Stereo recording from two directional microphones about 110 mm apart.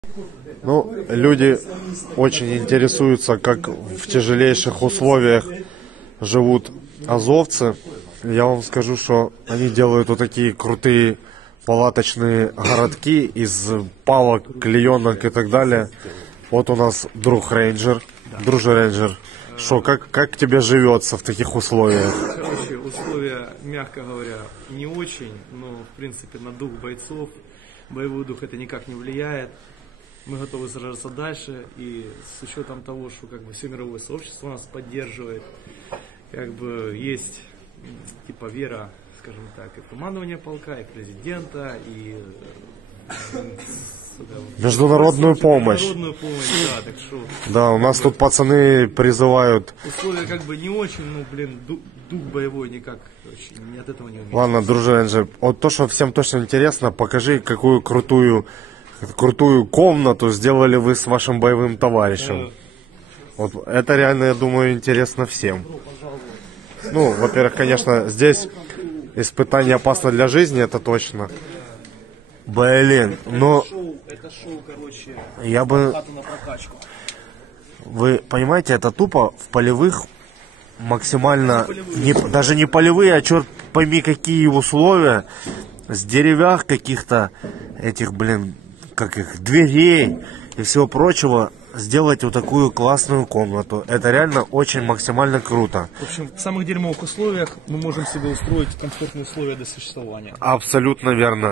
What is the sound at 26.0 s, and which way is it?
A man's voice, 20° left (ahead or behind).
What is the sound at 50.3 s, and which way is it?
Speech, 20° left (ahead or behind).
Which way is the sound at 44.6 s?
35° right (ahead or behind).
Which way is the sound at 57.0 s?
25° right (ahead or behind).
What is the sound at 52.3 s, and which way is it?
Speech, 25° left (ahead or behind).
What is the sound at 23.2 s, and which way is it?
A man's voice, 20° left (ahead or behind).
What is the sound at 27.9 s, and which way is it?
A man's voice, 20° left (ahead or behind).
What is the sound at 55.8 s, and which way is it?
A man's voice, 15° right (ahead or behind).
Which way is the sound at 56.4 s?
10° right (ahead or behind).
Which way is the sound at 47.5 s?
30° right (ahead or behind).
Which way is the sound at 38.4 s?
15° left (ahead or behind).